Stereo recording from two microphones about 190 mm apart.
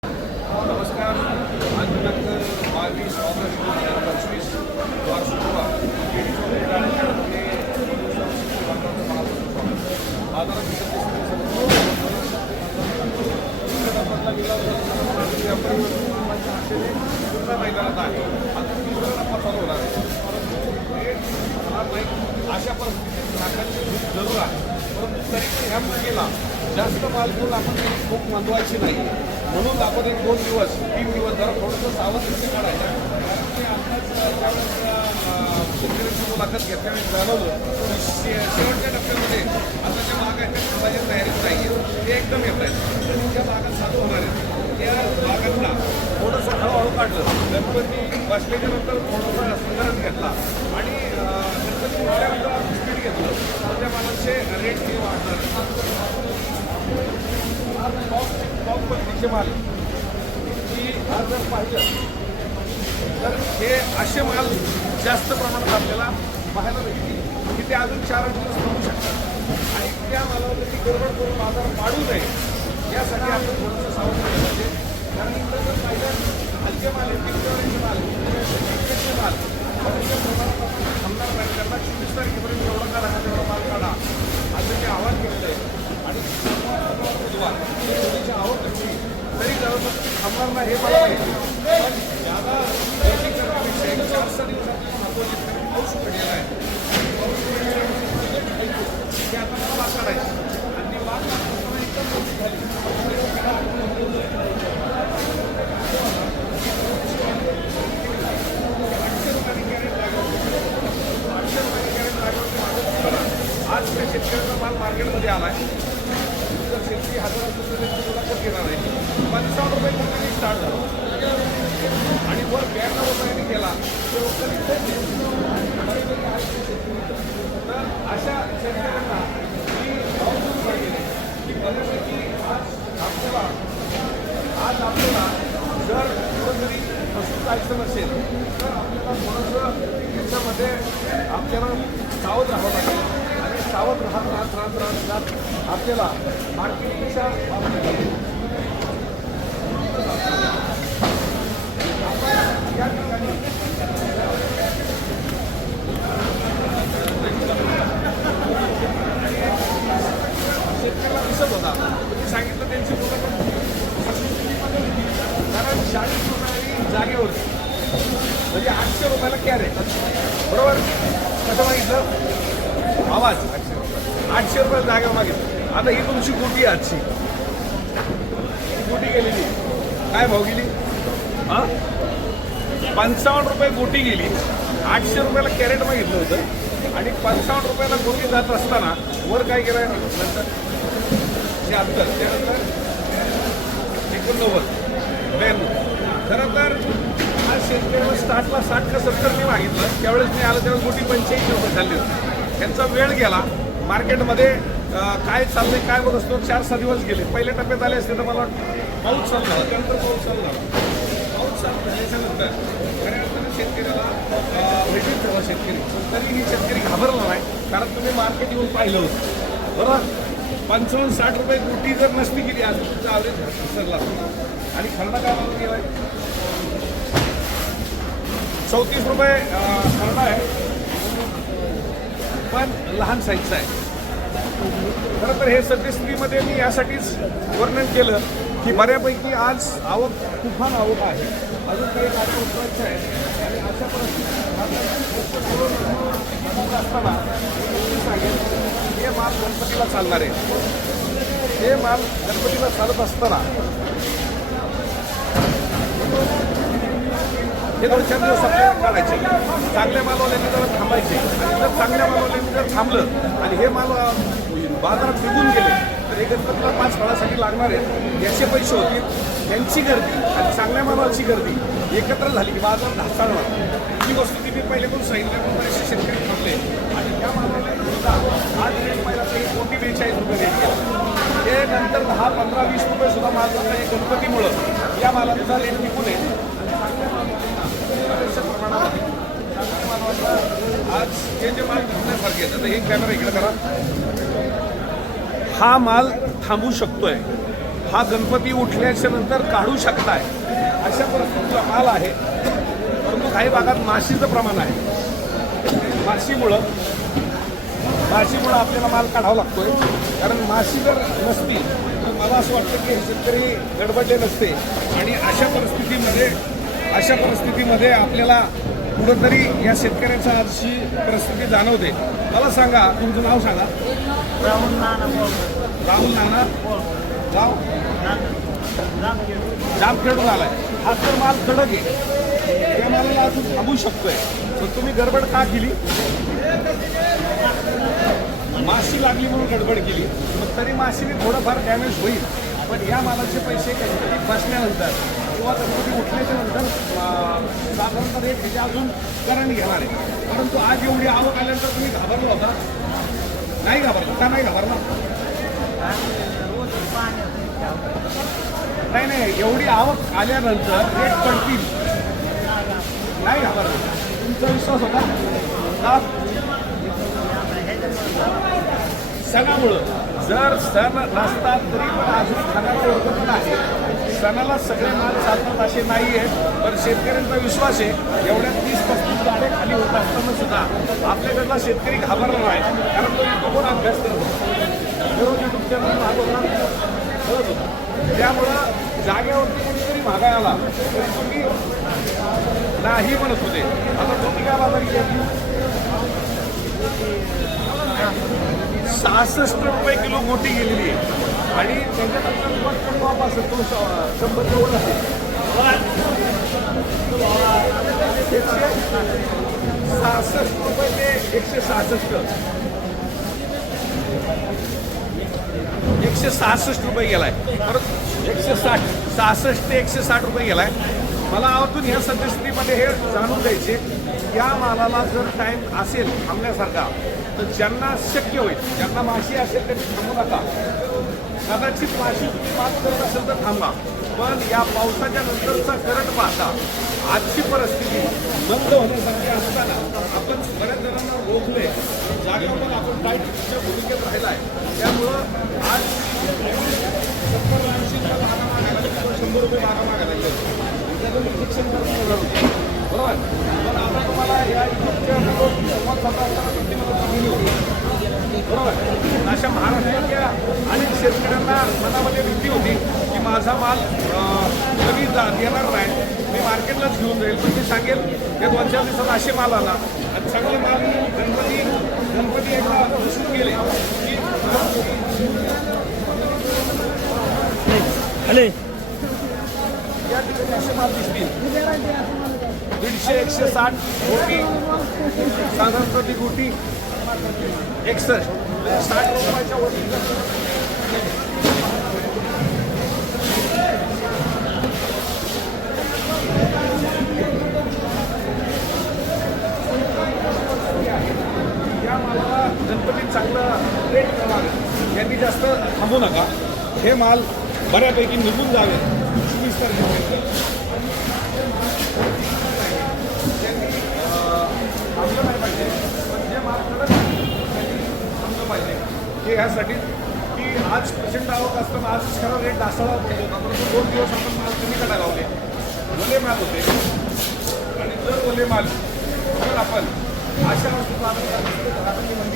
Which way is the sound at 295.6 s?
15° left (ahead or behind).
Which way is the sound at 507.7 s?
40° left (ahead or behind).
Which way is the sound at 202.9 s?
Centre (ahead or behind).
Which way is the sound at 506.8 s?
50° left (ahead or behind).